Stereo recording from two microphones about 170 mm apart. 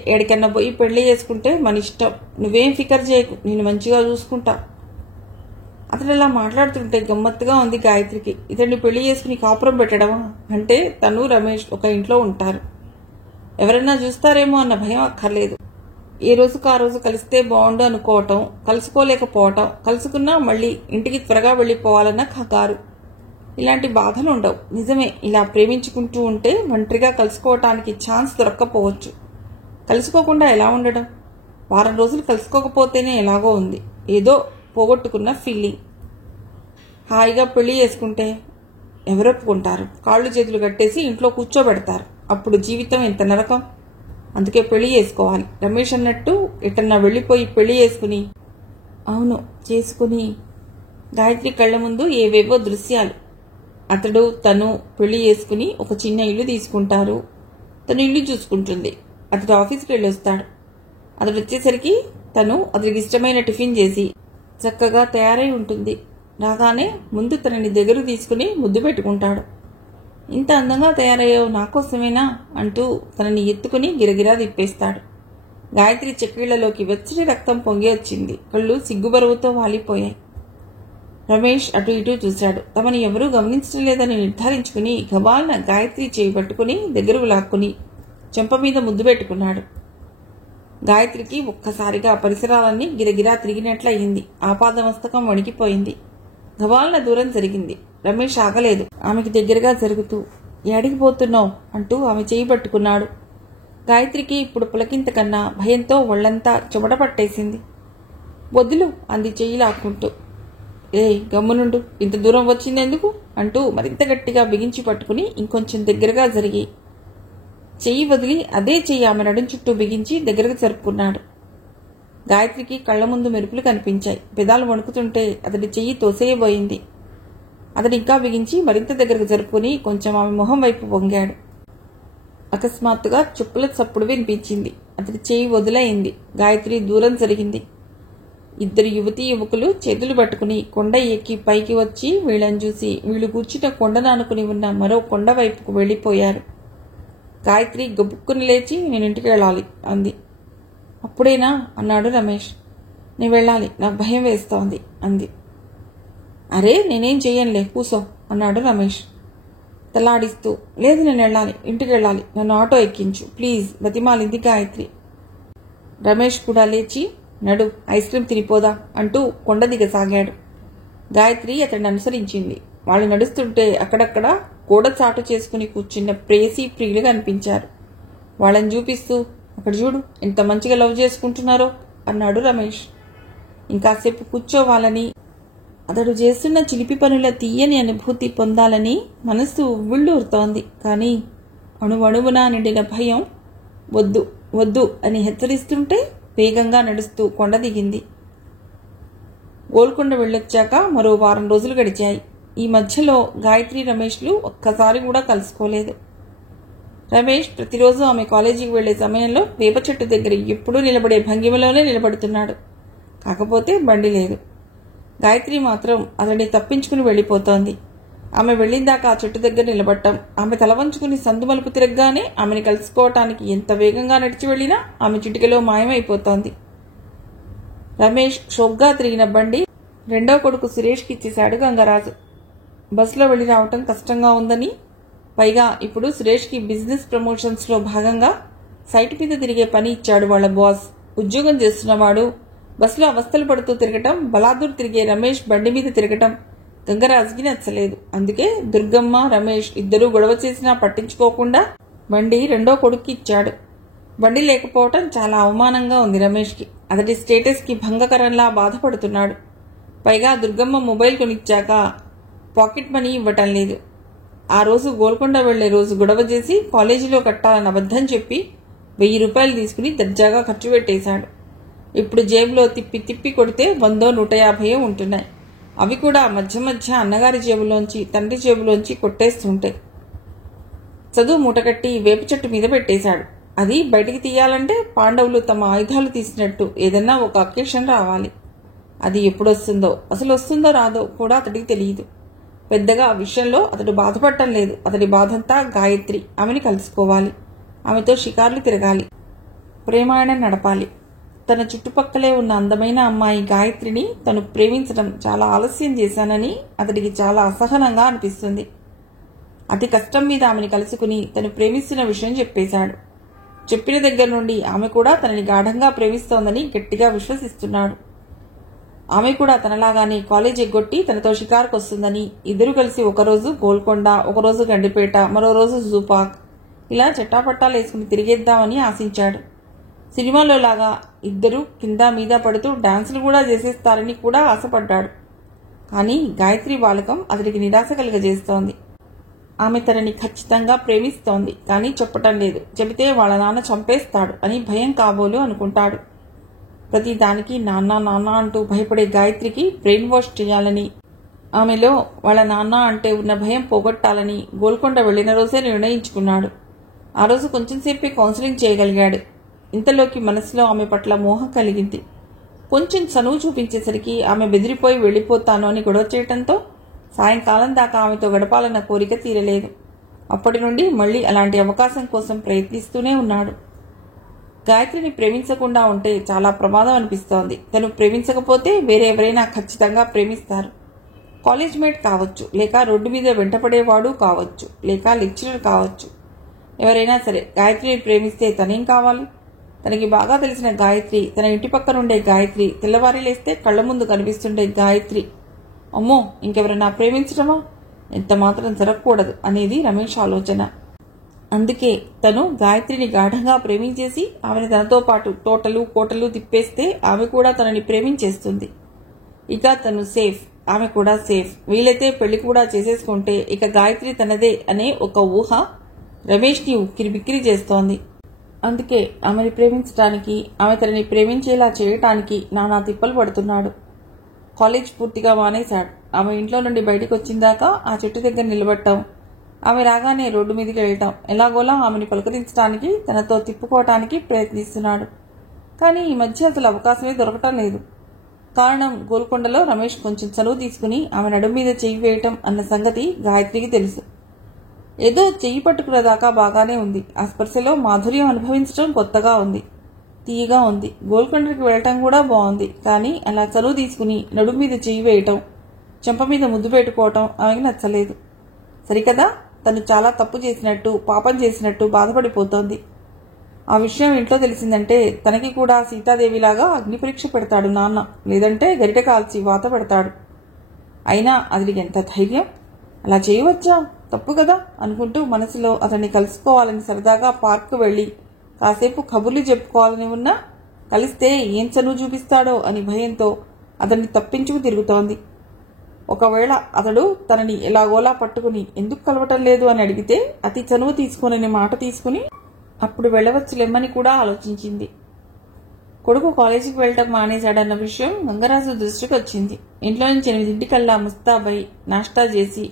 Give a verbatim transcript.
ఎక్కడికన్నా పోయి పెళ్లి చేసుకుంటే మన ఇష్టం, నువ్వేం ఫికర్ చేయకు, నేను మంచిగా చూసుకుంటా. అతను అలా మాట్లాడుతుంటే గమ్మత్తుగా ఉంది గాయత్రికి. ఇతన్ని పెళ్లి చేసుకుని కాపురం పెట్టడమా అంటే తను రమేష్ ఒక ఇంట్లో ఉంటారు, ఎవరైనా చూస్తారేమో అన్న భయం అక్కర్లేదు. ఏ రోజుకు ఆ రోజు కలిస్తే బాగుండు అనుకోవటం, కలుసుకోలేకపోవటం, కలుసుకున్నా మళ్ళీ ఇంటికి త్వరగా వెళ్లిపోవాలన్న కంగారు, ఇలాంటి బాధలు ఉండవు. నిజమే, ఇలా ప్రేమించుకుంటూ ఉంటే ఒంటరిగా కలుసుకోవటానికి ఛాన్స్ దొరక్కపోవచ్చు. కలుసుకోకుండా ఎలా ఉండడం? వారం రోజులు కలుసుకోకపోతేనే ఎలాగో ఉంది, ఏదో పోగొట్టుకున్న ఫీలింగ్. హాయిగా పెళ్లి చేసుకుంటే ఎవరొప్పుకుంటారు? కాళ్ళు చేతులు కట్టేసి ఇంట్లో కూర్చోబెడతారు. అప్పుడు జీవితం ఎంత నరకం. అందుకే పెళ్లి చేసుకోవాలి. రమేష్ అన్నట్టు ఎటన్నా వెళ్లిపోయి పెళ్లి చేసుకుని అవును చేసుకుని గాయత్రి కళ్ల ముందు ఏవేవో దృశ్యాలు. అతడు తను పెళ్లి చేసుకుని ఒక చిన్న ఇల్లు తీసుకుంటారు. తను ఇల్లు చూసుకుంటుంది. అతడు ఆఫీస్కి వెళ్ళి వస్తాడు. అతడు వచ్చేసరికి తను అతడికి ఇష్టమైన టిఫిన్ చేసి చక్కగా తయారై ఉంటుంది. రాగానే ముందు తనని దగ్గర తీసుకుని ముద్దు పెట్టుకుంటాడు. ఇంత అందంగా తయారయ్యావు, నాకోసమేనా అంటూ తనని ఎత్తుకుని గిరగిరా తిప్పేస్తాడు. గాయత్రి చెక్కిళ్లలోకి వెచ్చని రక్తం పొంగి వచ్చింది. కళ్ళు సిగ్గుబరువుతో వాలిపోయాయి. రమేష్ అటు ఇటు చూశాడు. తమని ఎవరూ గమనించడం లేదని నిర్ధారించుకుని గబాల్న గాయత్రి చేయి పట్టుకుని దగ్గరకు లాక్కుని చెంప మీద ముద్దు పెట్టుకున్నాడు. గాయత్రికి ఒక్కసారిగా పరిసరాలన్నీ గిరగిరా తిరిగినట్లయింది. ఆపాదమస్తకం వణికిపోయింది. గబాల్న దూరం జరిగింది. రమేష్ ఆగలేదు. ఆమెకి దగ్గరగా జరుగుతూ ఏడికి పోతున్నావు అంటూ ఆమె చేయి పట్టుకున్నాడు. గాయత్రికి ఇప్పుడు పులకింత కన్నా భయంతో ఒళ్లంతా చెమట పట్టేసింది. వద్దులు అంది చెయ్యి లాక్కుంటూ. ఏ గమ్మునుండు, ఇంత దూరం వచ్చిందెందుకు అంటూ మరింత గట్టిగా బిగించి పట్టుకుని ఇంకొంచెం దగ్గరగా జరిగి చెయ్యి వదిలి అదే చెయ్యి ఆమె నడుం చుట్టూ బిగించి దగ్గరకు జరుపుకున్నాడు. గాయత్రికి కళ్ల ముందు మెరుపులు కనిపించాయి. పెదాలు వణుకుతుంటే అతడి చెయ్యి తోసేయబోయింది. అతడు ఇంకా బిగించి మరింత దగ్గరకు జరుపుకుని కొంచెం ఆమె మొహం వైపు వంగాడు. అకస్మాత్తుగా చెప్పుల చప్పుడు వినిపించింది. అతడి చెయ్యి వదిలైంది. గాయత్రి దూరం జరిగింది. ఇద్దరు యువతీ యువకులు చేతులు పట్టుకుని కొండ ఎక్కి పైకి వచ్చి వీళ్ళని చూసి వీళ్ళు కూర్చున్న కొండను ఆనుకుని ఉన్న మరో కొండ వైపుకు వెళ్లిపోయారు. గాయత్రి గబుక్కుని లేచి నేను ఇంటికి వెళ్ళాలి అంది. అప్పుడేనా అన్నాడు రమేష్. నేను వెళ్ళాలి, నాకు భయం వేస్తోంది అంది. అరే నేనేం చెయ్యనులే, కూసో అన్నాడు రమేష్ తలాడిస్తూ. లేదు నేను వెళ్ళాలి, ఇంటికి వెళ్ళాలి, నన్ను ఆటో ఎక్కించు ప్లీజ్ బతిమాలింది గాయత్రి. రమేష్ కూడా లేచి నడు ఐస్ క్రీమ్ తినిపోదా అంటూ కొండ దిగసాగాడు. గాయత్రి అతడిని అనుసరించింది. వాళ్ళు నడుస్తుంటే అక్కడక్కడ గోడ చాటు చేసుకుని కూర్చున్న ప్రేయసీ ప్రియులు కనిపించారు. వాళ్ళని చూపిస్తూ అక్కడ చూడు ఎంత మంచిగా లవ్ చేసుకుంటున్నారో అన్నాడు రమేష్. ఇంకాసేపు కూర్చోవాలని, అతడు చేస్తున్న చిలిపి పనుల తీయని అనుభూతి పొందాలని మనసు ఉవ్విళ్ళూరుతోంది. కానీ అణువణువునా నిండిన భయం వద్దు వద్దు అని హెచ్చరిస్తుంటే వేగంగా నడుస్తూ కొండ దిగింది. గోల్కొండ వెళ్ళొచ్చాక మరో వారం రోజులు గడిచాయి. ఈ మధ్యలో గాయత్రి రమేష్లు ఒక్కసారి కూడా కలుసుకోలేదు. రమేష్ ప్రతిరోజు ఆమె కాలేజీకి వెళ్లే సమయంలో వేప చెట్టు దగ్గర ఎప్పుడూ నిలబడే భంగిమలోనే నిలబడుతున్నాడు. కాకపోతే బండి లేదు. గాయత్రి మాత్రం అతడిని తప్పించుకుని వెళ్లిపోతోంది. ఆమె వెళ్లిందాకా ఆ చెట్టు దగ్గర నిలబడటం, ఆమె తల వంచుకుని సందుమలుపు తిరగగానే ఆమెను కలుసుకోవటానికి ఎంత వేగంగా నడిచి వెళ్లినా ఆమె చిటికలో మాయమైపోతోంది. రమేష్ షోగ్గా తిరిగిన బండి రెండో కొడుకు సురేష్కి ఇచ్చేశాడు గంగరాజు. బస్సులో వెళ్లి రావటం కష్టంగా ఉందని, పైగా ఇప్పుడు సురేష్కి బిజినెస్ ప్రమోషన్స్ లో భాగంగా సైట్ మీద తిరిగే పని ఇచ్చాడు వాళ్ళ బాస్. ఉద్యోగం చేస్తున్నవాడు బస్సులో అవస్థలు పడుతూ తిరగటం, బలాదూర్ తిరిగే రమేష్ బండి మీద తిరగటం గంగరాజుకి నచ్చలేదు. అందుకే దుర్గమ్మ రమేష్ ఇద్దరూ గొడవ చేసినా పట్టించుకోకుండా బండి రెండో కొడుక్కి ఇచ్చాడు. బండి లేకపోవటం చాలా అవమానంగా ఉంది రమేష్కి. అతడి స్టేటస్ కి భంగకరంలా బాధపడుతున్నాడు. పైగా దుర్గమ్మ మొబైల్ కొనిచ్చాక పాకెట్ మనీ ఇవ్వటం లేదు. ఆ రోజు గోల్కొండ వెళ్లే రోజు గొడవ చేసి కాలేజీలో కట్టాలని అబద్ధం చెప్పి వెయ్యి రూపాయలు తీసుకుని దర్జాగా ఖర్చు పెట్టేశాడు. ఇప్పుడు జేబులో తిప్పి తిప్పి కొడితే వందో నూట యాభైయో ఉంటున్నాయి. అవి కూడా మధ్య మధ్య అన్నగారి జేబులోంచి తండ్రి జేబులోంచి కొట్టేస్తుంటాయి. చదువు మూటకట్టి వేప చెట్టు మీద పెట్టేశాడు. అది బయటికి తీయాలంటే పాండవులు తమ ఆయుధాలు తీసినట్టు ఏదన్నా ఒక అకేషన్ రావాలి. అది ఎప్పుడొస్తుందో, అసలు వస్తుందో రాదో కూడా అతడికి తెలియదు. పెద్దగా ఆ విషయంలో అతడు బాధపడటం లేదు. అతడి బాధంతా గాయత్రి. ఆమెని కలుసుకోవాలి, ఆమెతో షికార్లు తిరగాలి, ప్రేమాయణం నడపాలి. తన చుట్టుపక్కలే ఉన్న అందమైన అమ్మాయి గాయత్రిని తను ప్రేమించడం చాలా ఆలస్యం చేశానని అతడికి చాలా అసహనంగా అనిపిస్తుంది. అతి కష్టం మీద ఆమెని కలుసుకుని తను ప్రేమిస్తున్న విషయం చెప్పేశాడు. చెప్పిన దగ్గర నుండి ఆమె కూడా తనని గాఢంగా ప్రేమిస్తోందని గట్టిగా విశ్వసిస్తున్నాడు. ఆమె కూడా తనలాగానే కాలేజ్ ఎగ్గొట్టి తనతో షికారుకు వస్తుందని, ఇద్దరు కలిసి ఒకరోజు గోల్కొండ, ఒకరోజు గండిపేట, మరో రోజు జూపార్క్, ఇలా చట్టాపట్టాలు వేసుకుని తిరిగేద్దామని ఆశించాడు. సినిమాలో లాగా ఇద్దరు కింద మీద పడుతూ డాన్సులు కూడా చేసేస్తారని కూడా ఆశపడ్డాడు. కానీ గాయత్రి బాలకం అతడికి నిరాశ కలుగజేస్తోంది. ఆమె తనని ఖచ్చితంగా ప్రేమిస్తోంది, కానీ చెప్పటం లేదు. చెబితే వాళ్ళ నాన్న చంపేస్తాడు అని భయం కాబోలు అనుకుంటాడు. ప్రతి దానికి నాన్న నాన్న అంటూ భయపడే గాయత్రికి బ్రెయిన్ వాష్ చేయాలని, ఆమెలో వాళ్ళ నాన్న అంటే ఉన్న భయం పోగొట్టాలని గోల్కొండ వెళ్లిన రోజే నిర్ణయించుకున్నాడు. ఆ రోజు కొంచెంసేపే కౌన్సిలింగ్ చేయగలిగాడు. ఇంతలోకి మనసులో ఆమె పట్ల మోహం కలిగింది. కొంచెం చనువు చూపించేసరికి ఆమె బెదిరిపోయి వెళ్లిపోతాను అని గొడవ చేయటంతో సాయంకాలం దాకా ఆమెతో గడపాలన్న కోరిక తీరలేదు. అప్పటి నుండి మళ్లీ అలాంటి అవకాశం కోసం ప్రయత్నిస్తూనే ఉన్నాడు. గాయత్రిని ప్రేమించకుండా ఉంటే చాలా ప్రమాదం అనిపిస్తోంది. తను ప్రేమించకపోతే వేరే ఎవరైనా ఖచ్చితంగా ప్రేమిస్తారు. కాలేజ్ మేట్ కావచ్చు, లేక రోడ్డు మీద వెంటపడేవాడు కావచ్చు, లేక లెక్చరర్ కావచ్చు. ఎవరైనా సరే గాయత్రిని ప్రేమిస్తే తనేం కావాలి? తనకి బాగా తెలిసిన గాయత్రి, తన ఇంటి పక్కనుండే గాయత్రి, తెల్లవారి లేస్తే కళ్ల ముందు కనిపిస్తుండే గాయత్రి. అమ్మో, ఇంకెవరైనా ప్రేమించడమా? ఎంత మాత్రం జరగకూడదు అనేది రమేష్ ఆలోచన. అందుకే తను గాయత్రిని గాఢంగా ప్రేమించేసి ఆమెను తనతో పాటు తోటలు కోటలు తిప్పేస్తే ఆమె కూడా తనని ప్రేమించేస్తుంది. ఇక తను సేఫ్, ఆమె కూడా సేఫ్. వీలైతే పెళ్లి కూడా చేసేసుకుంటే ఇక గాయత్రి తనదే అనే ఒక ఊహ రమేష్ ని ఉక్కిరి బిక్కిరి చేస్తోంది. అందుకే ఆమెని ప్రేమించడానికి, ఆమె తనని ప్రేమించేలా చేయటానికి నానా తిప్పలు పడుతున్నాడు. కాలేజ్ పూర్తిగా మానేశాడు. ఆమె ఇంట్లో నుండి బయటకు వచ్చిందాకా ఆ చెట్టు దగ్గర నిలబడటం, ఆమె రాగానే రోడ్డు మీదకి వెళ్ళటం, ఎలాగోలా ఆమెను పలకరించడానికి, తనతో తిప్పుకోవటానికి ప్రయత్నిస్తున్నాడు. కానీ ఈ మధ్య అసలు అవకాశమే దొరకటం లేదు. కారణం, గోల్కొండలో రమేష్ కొంచెం చనువు తీసుకుని ఆమె నడుము మీద చెయ్యి వేయటం అన్న సంగతి గాయత్రికి తెలుసు. ఏదో చెయ్యి పట్టుకున్న దాకా బాగానే ఉంది. ఆ స్పర్శలో మాధుర్యం అనుభవించడం కొత్తగా ఉంది, తీయగా ఉంది. గోల్కొండకి వెళ్లటం కూడా బాగుంది. కానీ అలా చనువు తీసుకుని నడుము మీద చెయ్యి వేయటం, చెంప మీద ముద్దు పెట్టుకోవటం ఆమెకి నచ్చలేదు. సరికదా, తను చాలా తప్పు చేసినట్టు, పాపం చేసినట్టు బాధపడిపోతోంది. ఆ విషయం ఇంట్లో తెలిసిందంటే తనకి కూడా సీతాదేవిలాగా అగ్ని పరీక్ష పెడతాడు నాన్న, లేదంటే గరిట కాల్చి వాత పెడతాడు. అయినా అది ఎంత ధైర్యం? అలా చేయవచ్చా? తప్పు కదా అనుకుంటూ మనసులో అతన్ని కలుసుకోవాలని సరదాగా పార్క్ వెళ్లి కాసేపు కబుర్లు చెప్పుకోవాలని ఉన్నా, కలిస్తే ఏం చనువు చూపిస్తాడో అని భయంతో అతన్ని తప్పించుకు తిరుగుతోంది. ఒకవేళ అతడు తనని ఎలాగోలా పట్టుకుని ఎందుకు కలవటం లేదు అని అడిగితే అతి చనువు తీసుకునే మాట తీసుకుని అప్పుడు వెళ్లవచ్చులేమని కూడా ఆలోచించింది. కొడుకు కాలేజీకి వెళ్లటం మానేశాడన్న విషయం గంగరాజు దృష్టికి వచ్చింది. ఇంట్లో నుంచి ఎనిమిదింటికల్లా ముస్తాబై నాష్టా చేసి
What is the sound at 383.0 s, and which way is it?
A woman's voice, 40° right (ahead or behind).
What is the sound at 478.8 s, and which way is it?
A woman's voice, 35° right (ahead or behind).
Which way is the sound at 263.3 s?
40° right (ahead or behind).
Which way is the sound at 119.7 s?
30° right (ahead or behind).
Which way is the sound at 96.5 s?
40° right (ahead or behind).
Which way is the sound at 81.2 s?
40° right (ahead or behind).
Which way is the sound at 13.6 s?
40° right (ahead or behind).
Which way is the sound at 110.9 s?
35° right (ahead or behind).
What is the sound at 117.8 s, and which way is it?
Speech, 30° right (ahead or behind).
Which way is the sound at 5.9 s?
40° right (ahead or behind).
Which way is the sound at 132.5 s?
30° right (ahead or behind).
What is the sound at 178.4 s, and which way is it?
A woman's voice, 35° right (ahead or behind).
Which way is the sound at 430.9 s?
35° right (ahead or behind).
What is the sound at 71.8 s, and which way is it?
Speech, 40° right (ahead or behind).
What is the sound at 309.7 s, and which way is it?
A woman's voice, 40° right (ahead or behind).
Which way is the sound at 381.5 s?
35° right (ahead or behind).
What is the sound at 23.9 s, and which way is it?
Speech, 40° right (ahead or behind).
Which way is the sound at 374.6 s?
40° right (ahead or behind).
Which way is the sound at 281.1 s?
40° right (ahead or behind).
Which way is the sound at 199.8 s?
35° right (ahead or behind).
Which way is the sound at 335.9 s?
40° right (ahead or behind).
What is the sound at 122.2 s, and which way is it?
Speech, 30° right (ahead or behind).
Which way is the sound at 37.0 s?
40° right (ahead or behind).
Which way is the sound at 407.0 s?
40° right (ahead or behind).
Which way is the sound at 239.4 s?
35° right (ahead or behind).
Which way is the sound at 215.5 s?
35° right (ahead or behind).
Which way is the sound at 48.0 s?
40° right (ahead or behind).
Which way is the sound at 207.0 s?
35° right (ahead or behind).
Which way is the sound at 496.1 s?
40° right (ahead or behind).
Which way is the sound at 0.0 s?
40° right (ahead or behind).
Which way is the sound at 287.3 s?
40° right (ahead or behind).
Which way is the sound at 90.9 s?
40° right (ahead or behind).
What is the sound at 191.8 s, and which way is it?
Speech, 35° right (ahead or behind).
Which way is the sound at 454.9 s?
35° right (ahead or behind).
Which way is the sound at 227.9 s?
35° right (ahead or behind).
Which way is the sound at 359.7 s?
40° right (ahead or behind).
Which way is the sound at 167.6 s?
35° right (ahead or behind).